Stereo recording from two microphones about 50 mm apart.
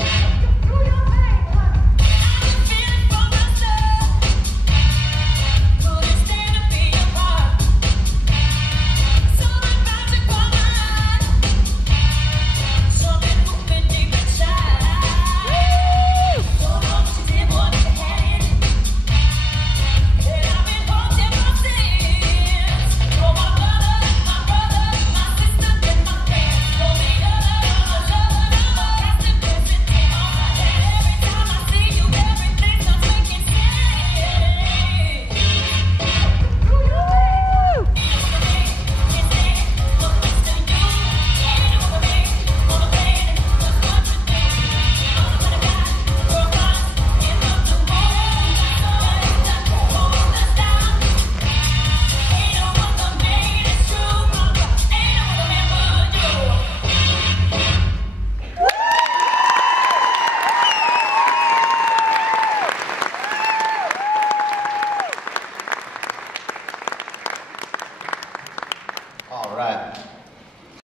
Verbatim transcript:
All right.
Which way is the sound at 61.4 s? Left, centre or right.
Left.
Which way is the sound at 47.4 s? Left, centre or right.
Right.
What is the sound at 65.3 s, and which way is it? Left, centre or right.
Applause, left.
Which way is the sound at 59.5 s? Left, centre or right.
Left.